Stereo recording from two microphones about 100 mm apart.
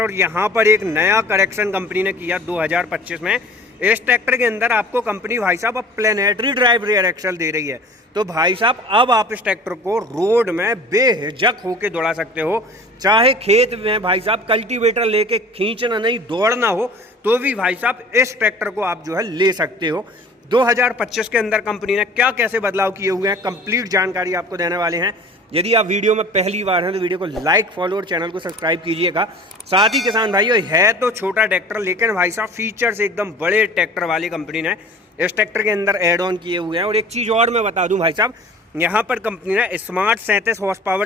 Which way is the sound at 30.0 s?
50° right (ahead or behind).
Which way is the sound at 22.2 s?
20° right (ahead or behind).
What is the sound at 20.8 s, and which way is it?
Speech, 20° right (ahead or behind).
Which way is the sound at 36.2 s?
50° right (ahead or behind).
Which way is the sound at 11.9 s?
5° right (ahead or behind).